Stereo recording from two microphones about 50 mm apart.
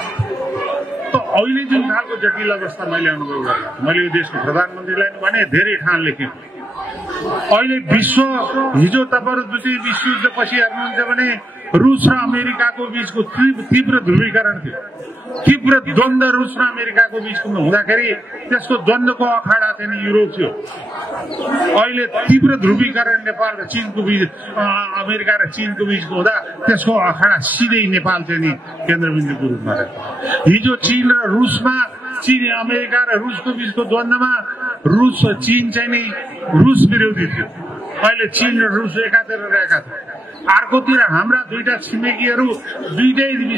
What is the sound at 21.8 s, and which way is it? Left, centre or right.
A man's voice, right.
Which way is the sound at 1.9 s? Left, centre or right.
Right.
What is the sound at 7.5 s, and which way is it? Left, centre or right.
A man's voice, right.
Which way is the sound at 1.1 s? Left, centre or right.
Right.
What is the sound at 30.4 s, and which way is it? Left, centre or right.
A man's voice, right.